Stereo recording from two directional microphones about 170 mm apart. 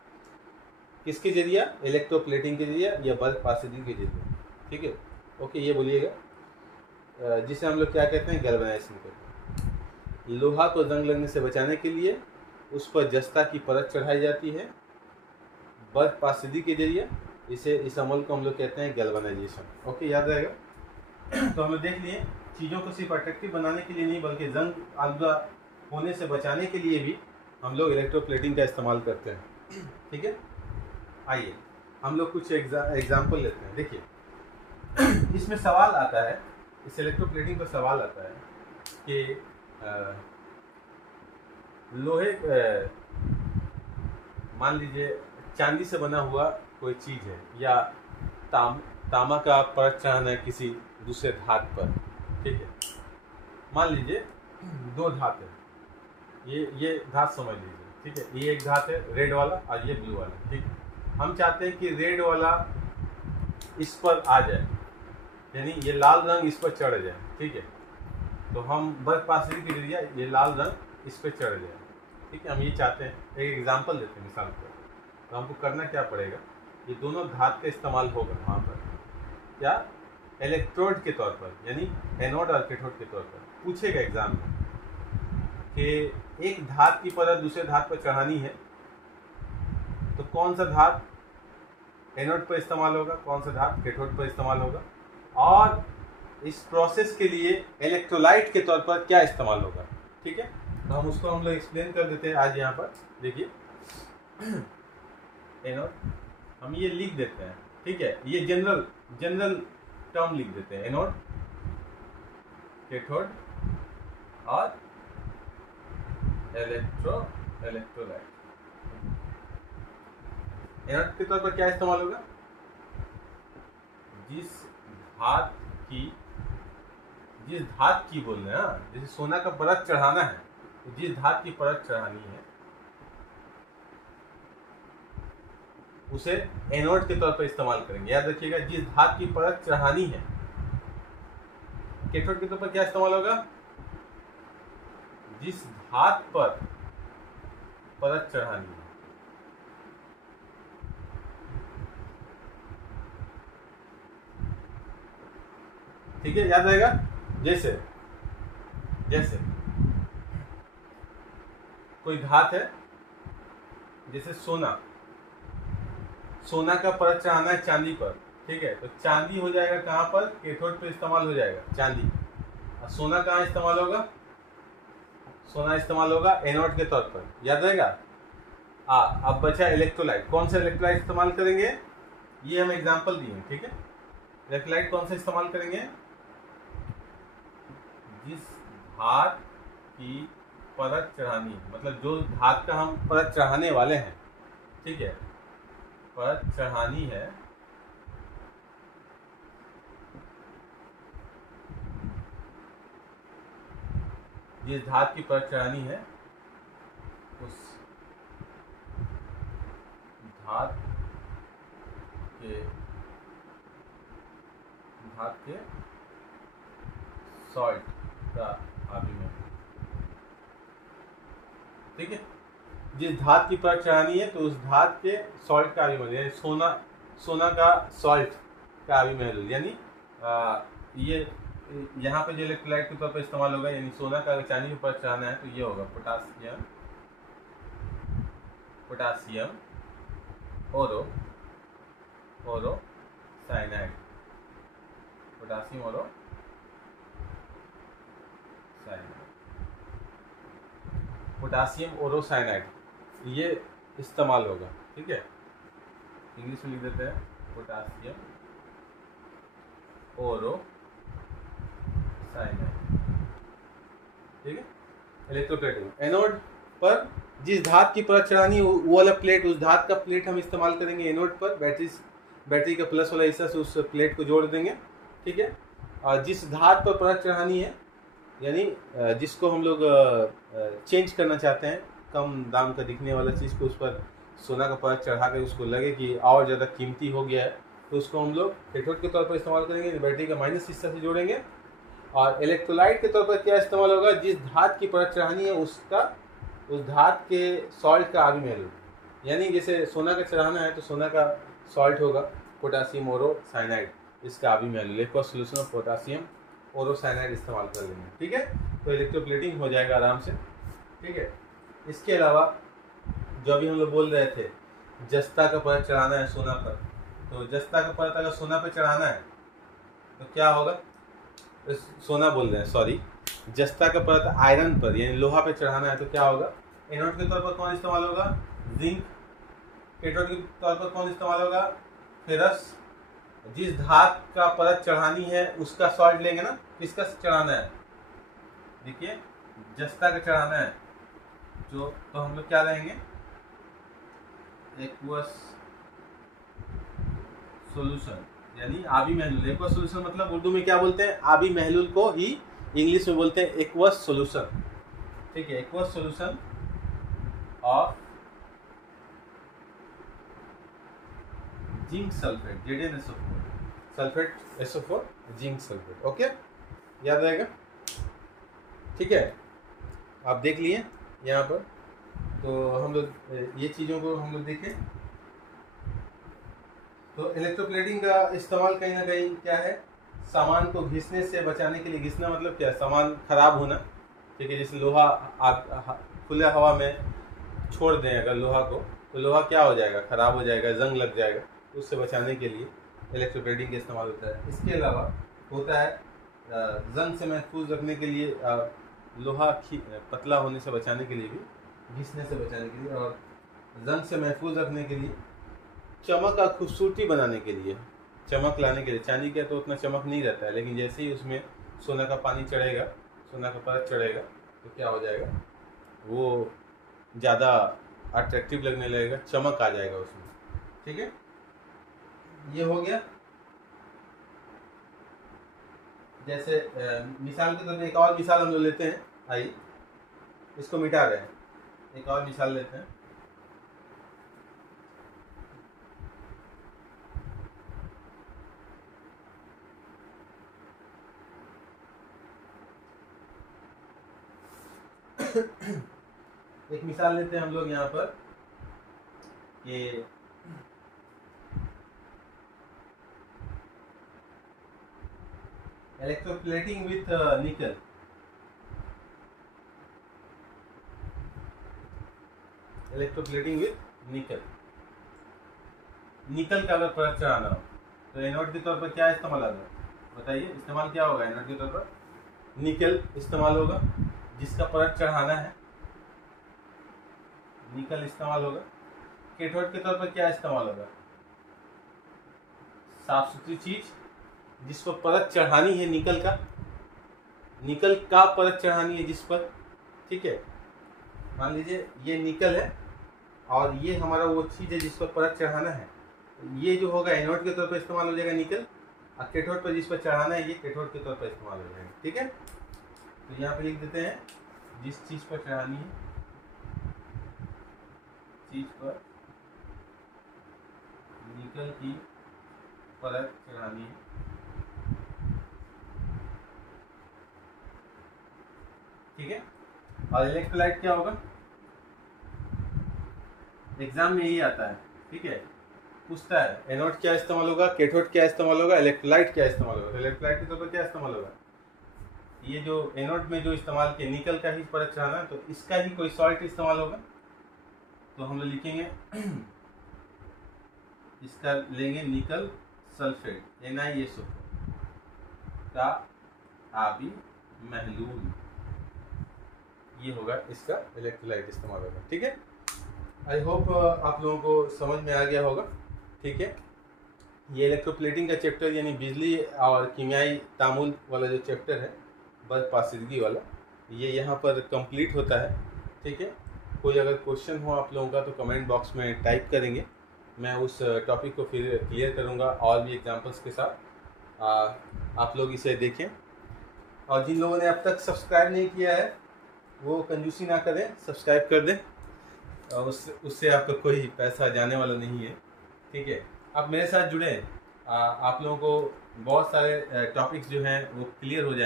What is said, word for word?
किसके जरिए? इलेक्ट्रोप्लेटिंग के जरिए या बल्क पासिंग के जरिए। ठीक है, ओके, ये बोलिएगा, जिसे हम लोग क्या कहते हैं? गैल्वेनाइजेशन कहते हैं। लोहा को जंग लगने से बचाने के लिए उस पर जस्ता की परत चढ़ाई जाती है। बल्क पासिंग के जरिए इसे इस अमल को हम लोग कहते हैं गैल्वेनाइजेशन। ओके, याद रहेगा। तो हम लोग देख लिए चीज़ों को सिर्फ अट्रैक्टिव बनाने के लिए नहीं बल्कि जंग आलूदा होने से बचाने के लिए भी हम लोग इलेक्ट्रोप्लेटिंग का इस्तेमाल करते हैं। ठीक है, आइए हम लोग कुछ एग्जा, एग्जाम्पल लेते हैं। देखिए, इसमें सवाल आता है, इस इलेक्ट्रोप्लेटिंग पर सवाल आता है कि आ, लोहे, मान लीजिए चांदी से बना हुआ कोई चीज़ है या ताम तांबा का परत चढ़ाना है किसी दूसरे धात पर। ठीक है, मान लीजिए दो धात है, ये ये धात समझ लीजिए। ठीक है, ये एक धात है रेड वाला और ये ब्लू वाला। ठीक है, हम चाहते हैं कि रेड वाला इस पर आ जाए, यानी ये लाल रंग इस पर चढ़ जाए। ठीक है, तो हम बल्क पासिंग के जरिए ये लाल रंग इस पर चढ़ जाए। ठीक है, हम ये चाहते हैं। एक एग्जांपल देते हैं मिसाल पर। तो हमको करना क्या पड़ेगा? ये दोनों धात का इस्तेमाल होगा वहाँ पर, क्या? इलेक्ट्रोड के तौर पर, यानी एनोड और कैथोड के तौर पर। पूछेगा एग्जाम में कि एक धात की परत दूसरे धात पर चढ़ानी है, तो कौन सा धात एनोड पर इस्तेमाल होगा, कौन सा धात कैथोड पर इस्तेमाल होगा, और इस प्रोसेस के लिए इलेक्ट्रोलाइट के तौर पर क्या इस्तेमाल होगा। ठीक है, तो हम उसको हम लोग एक्सप्लेन कर देते हैं आज यहाँ पर। देखिए, एनोड हम ये लिख देते हैं। ठीक है, ये जनरल जनरल टर्म लिख देते हैं, एनोड, कैथोड और इलेक्ट्रो इलेक्ट्रोलाइट। एनोड के तौर पर क्या इस्तेमाल होगा? जिस धात की जिस धात की बोल रहे हैं, जैसे सोना का परत चढ़ाना है, तो जिस धात की परत चढ़ानी है उसे एनोड के तौर पर इस्तेमाल करेंगे। याद रखिएगा, जिस धात की परत चढ़ानी है। कैथोड के तौर पर क्या इस्तेमाल होगा? जिस धात पर परत चढ़ानी है। ठीक है, याद रहेगा। जैसे जैसे कोई धात है, जैसे सोना सोना का परत चढ़ाना है चांदी पर। ठीक है, तो चांदी हो जाएगा कहाँ पर? कैथोड पे इस्तेमाल हो जाएगा चांदी। और सोना कहाँ इस्तेमाल होगा? सोना इस्तेमाल होगा एनोड के तौर पर, याद रहेगा। हाँ, अब बचा इलेक्ट्रोलाइट। कौन सा इलेक्ट्रोलाइट इस्तेमाल करेंगे, ये हम एग्जांपल दिए, ठीक है। इलेक्ट्रोलाइट कौन सा इस्तेमाल करेंगे, जिस धात की परत चढ़ानी है, मतलब जो धात का हम परत चढ़ाने वाले हैं, ठीक है, परत चढ़ानी है, जिस धात की परत चढ़ानी है उस धात के धात के सॉल्ट का आविमय, ठीक है। जिस धात की परत चढ़ानी है तो उस धात के सॉल्ट का आविमय, यानी सोना सोना का सॉल्ट का आविमय, यानी ये यहाँ पे जो इलेक्ट्रोलाइट के तौर पर इस्तेमाल होगा, यानी सोना का अगर चांदी के परत चढ़ाना है तो ये होगा पोटासियम पोटासियम ओरो ओरो साइनाइड, पोटासियम ओरो साइनाइड, पोटासियम ओरो साइनाइड ये इस्तेमाल होगा, ठीक है। इंग्लिश में लिख देते हैं पोटासियम ओरो साइनाइड, ठीक है। इलेक्ट्रोप्लेटिंग, एनोड पर जिस धात की परत चढ़ानी वो वाला प्लेट, उस धात का प्लेट हम इस्तेमाल करेंगे एनोड पर। बैटरी बैटरी का प्लस वाला हिस्सा से उस प्लेट को जोड़ देंगे, ठीक है। और जिस धात पर परत चढ़ानी है, यानी जिसको हम लोग चेंज करना चाहते हैं, कम दाम का दिखने वाला चीज़ को उस पर सोना का परत चढ़ा कर उसको लगे कि और ज़्यादा कीमती हो गया है, तो उसको हम लोग कैथोड के तौर पर इस्तेमाल करेंगे, बैटरी का माइनस हिस्सा से जोड़ेंगे। और इलेक्ट्रोलाइट के तौर पर क्या इस्तेमाल होगा, जिस धात की परत चढ़ानी है उसका उस धात के सॉल्ट का आविमय, यानी जैसे सोना का चढ़ाना है तो सोना का सॉल्ट होगा पोटासियम ओरो साइनाइड, इसका आविमय एक्वस सोल्यूशन ऑफ पोटासियम ओरो साइनाइड इस्तेमाल कर लेंगे, ठीक है। तो इलेक्ट्रोप्लेटिंग हो जाएगा आराम से, ठीक है। इसके अलावा जो अभी हम लोग बोल रहे थे जस्ता का पद चढ़ाना है सोना पर, तो जस्ता का पद अगर सोना पर चढ़ाना है तो क्या होगा, सोना बोल रहे हैं सॉरी, जस्ता का पद आयरन पर यानी लोहा पे चढ़ाना है तो क्या होगा, एनोड के तौर पर कौन इस्तेमाल होगा, जिंक, कैथोड के तौर पर कौन इस्तेमाल होगा, फेरस। जिस धात का परत चढ़ानी है उसका सॉल्ट लेंगे ना, किसका चढ़ाना है, देखिए जस्ता का चढ़ाना है जो, तो हम लोग क्या लेंगे, एक्वस सॉल्यूशन यानी आबी महलूल। एक्वस सॉल्यूशन मतलब उर्दू में क्या बोलते हैं, आबी महलूल को ही इंग्लिश में बोलते हैं एक्वस सॉल्यूशन, ठीक है। Aqueous solution of zinc sulphate, Z N S O four, sulphate S O four, zinc sulphate, okay, याद रहेगा, ठीक है। आप देख लिए यहाँ पर, तो हम लोग ये चीज़ों को हम लोग देखें, तो इलेक्ट्रोप्लेटिंग का इस्तेमाल कहीं ना कहीं क्या है, सामान को घिसने से बचाने के लिए। घिसना मतलब क्या, सामान खराब होना, ठीक है। जैसे लोहा आप खुले हवा में छोड़ दें अगर लोहा को, तो लोहा क्या हो जाएगा, खराब हो जाएगा, जंग लग जाएगा, उससे बचाने के लिए इलेक्ट्रोप्लेटिंग का इस्तेमाल होता है। इसके अलावा होता है जंग से महफूज रखने के लिए, लोहा पतला होने से बचाने के लिए भी, घिसने से बचाने के लिए, और जंग से महफूज रखने के लिए, चमक और खूबसूरती बनाने के लिए, चमक लाने के लिए। चांदी का तो उतना चमक नहीं रहता है, लेकिन जैसे ही उसमें सोना का पानी चढ़ेगा, सोना का परत चढ़ेगा, तो क्या हो जाएगा, वो ज़्यादा अट्रैक्टिव लगने लगेगा, चमक आ जाएगा उसमें, ठीक है। ये हो गया। जैसे मिसाल के तौर पर एक और मिसाल हम लोग लेते हैं, आइए इसको मिटा रहे हैं, एक और मिसाल लेते हैं। एक मिसाल लेते हैं हम लोग यहाँ पर कि इलेक्ट्रोप्लेटिंग विथ निकल, इलेक्ट्रोप्लेटिंग विथ निकल, निकल का अगर परत चढ़ाना हो तो एनोड के तौर पर क्या इस्तेमाल होगा, बताइए, इस्तेमाल क्या होगा, एनोड के तौर पर निकल इस्तेमाल होगा, जिसका परत चढ़ाना है निकल इस्तेमाल होगा। कैथोड के तौर पर क्या इस्तेमाल होगा, साफ सुथरी चीज जिस पर परत चढ़ानी है, निकल का, निकल का परत चढ़ानी है जिस पर, ठीक है। मान लीजिए ये निकल है और ये हमारा वो चीज़ है जिस पर परत चढ़ाना है, ये जो होगा एनोड के तौर पर इस्तेमाल हो जाएगा निकल, और कैथोड पर जिस पर चढ़ाना है ये कैथोड के तौर पर इस्तेमाल हो जाएगा, ठीक है। तो यहाँ पे लिख देते हैं जिस चीज़ पर चढ़ानी है, चीज पर निकल की परत चढ़ानी है, ठीक है। और इलेक्ट्रोलाइट क्या होगा, एग्जाम में यही आता है, ठीक है, पूछता है एनोड क्या इस्तेमाल होगा, कैथोड क्या इस्तेमाल होगा, इलेक्ट्रोलाइट क्या इस्तेमाल होगा। तो इलेक्ट्रोलाइट के तौर पर क्या इस्तेमाल होगा, ये जो एनोड में जो इस्तेमाल किया निकल का ही परत चढ़ाना, तो इसका ही कोई सॉल्ट इस्तेमाल होगा, तो हम लोग लिखेंगे इसका लेंगे निकल sulphate N I S O का आबी महलूल, ये होगा इसका इलेक्ट्रोलाइट इस्तेमाल होगा, ठीक है। आई होप आप लोगों को समझ में आ गया होगा, ठीक है। ये इलेक्ट्रोप्लेटिंग का चैप्टर यानी बिजली और कीमियाई तामुल वाला जो चैप्टर है, बस पासीदगी वाला, ये यहाँ पर कंप्लीट होता है, ठीक है। कोई अगर क्वेश्चन हो आप लोगों का तो कमेंट बॉक्स में टाइप करेंगे, मैं उस टॉपिक को फिर क्लियर करूँगा और भी एग्जांपल्स के साथ। आ, आप लोग इसे देखें, और जिन लोगों ने अब तक सब्सक्राइब नहीं किया है वो कंजूसी ना करें, सब्सक्राइब कर दें, और उससे उससे आपका कोई पैसा जाने वाला नहीं है, ठीक है। आप मेरे साथ जुड़ें, आप लोगों को बहुत सारे टॉपिक्स जो हैं वो क्लियर हो जाए।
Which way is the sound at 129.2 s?
20° right (ahead or behind).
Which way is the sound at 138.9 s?
25° right (ahead or behind).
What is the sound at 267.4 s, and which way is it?
Speech, 50° right (ahead or behind).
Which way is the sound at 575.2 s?
40° right (ahead or behind).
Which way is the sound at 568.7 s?
35° right (ahead or behind).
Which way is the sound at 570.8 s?
40° right (ahead or behind).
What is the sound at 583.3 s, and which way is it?
Speech, 40° right (ahead or behind).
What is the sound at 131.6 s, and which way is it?
Speech, 20° right (ahead or behind).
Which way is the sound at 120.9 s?
25° right (ahead or behind).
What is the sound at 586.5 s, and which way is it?
Speech, 40° right (ahead or behind).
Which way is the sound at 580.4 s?
15° right (ahead or behind).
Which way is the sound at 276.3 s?
40° right (ahead or behind).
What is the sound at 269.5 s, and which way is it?
A man's voice, 35° right (ahead or behind).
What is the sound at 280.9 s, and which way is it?
A man's voice, 25° right (ahead or behind).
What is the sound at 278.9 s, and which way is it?
Speech, 45° right (ahead or behind).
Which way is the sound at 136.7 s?
20° right (ahead or behind).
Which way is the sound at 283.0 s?
25° right (ahead or behind).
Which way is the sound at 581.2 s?
40° right (ahead or behind).